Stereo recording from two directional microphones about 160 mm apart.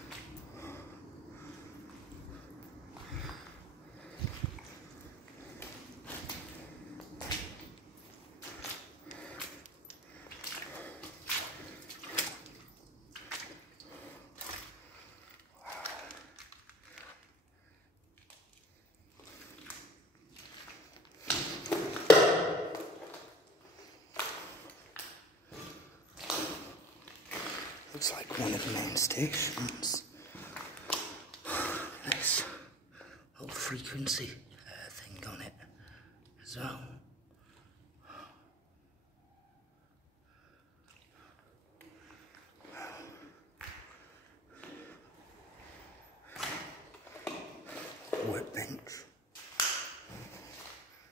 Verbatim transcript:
Looks like one of the main stations. Nice little frequency uh, thing on it as well. Workbench.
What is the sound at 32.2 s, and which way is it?
Gasp, 10° left (ahead or behind).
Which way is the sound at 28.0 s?
20° left (ahead or behind).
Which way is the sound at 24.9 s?
15° left (ahead or behind).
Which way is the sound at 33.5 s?
Centre (ahead or behind).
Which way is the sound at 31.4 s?
10° left (ahead or behind).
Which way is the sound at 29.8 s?
20° left (ahead or behind).